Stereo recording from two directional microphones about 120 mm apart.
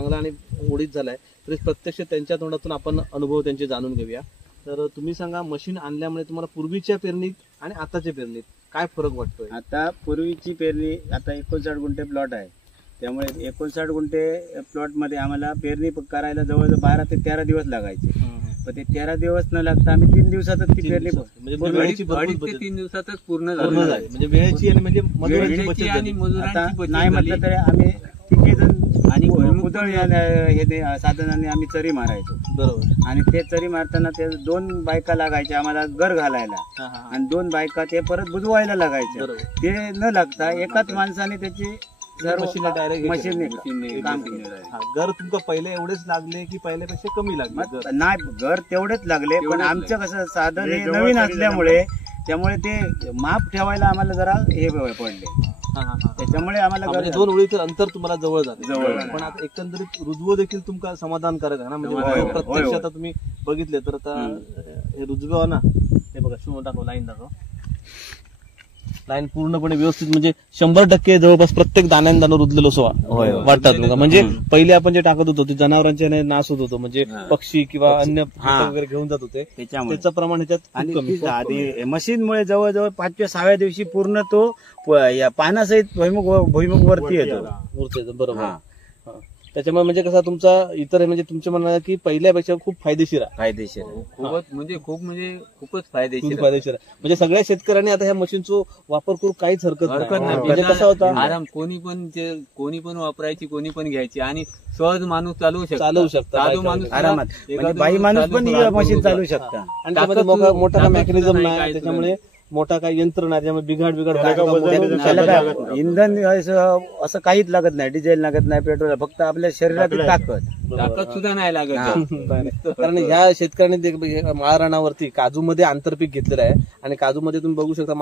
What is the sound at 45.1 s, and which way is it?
A man's voice, 35° right (ahead or behind).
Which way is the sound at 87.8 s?
25° right (ahead or behind).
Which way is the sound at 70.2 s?
50° right (ahead or behind).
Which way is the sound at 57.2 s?
35° right (ahead or behind).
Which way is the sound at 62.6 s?
30° right (ahead or behind).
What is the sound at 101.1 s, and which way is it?
Speech, 20° left (ahead or behind).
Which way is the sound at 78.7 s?
90° right.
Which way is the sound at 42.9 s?
15° right (ahead or behind).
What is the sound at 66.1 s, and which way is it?
Speech, 20° right (ahead or behind).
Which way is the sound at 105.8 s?
55° right (ahead or behind).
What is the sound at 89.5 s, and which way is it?
A man's voice, 40° right (ahead or behind).